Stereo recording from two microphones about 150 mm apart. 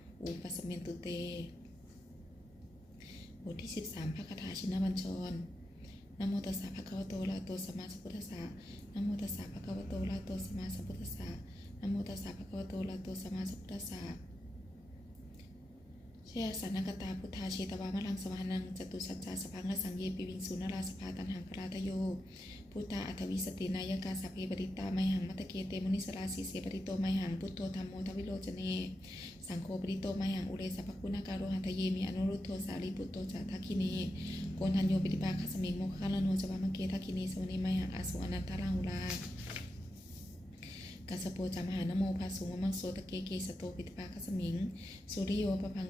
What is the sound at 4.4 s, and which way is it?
A woman's voice, 25° left (ahead or behind).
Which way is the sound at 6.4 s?
25° left (ahead or behind).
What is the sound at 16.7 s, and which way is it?
A woman's voice, 25° left (ahead or behind).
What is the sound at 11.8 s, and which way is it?
A woman's voice, 25° left (ahead or behind).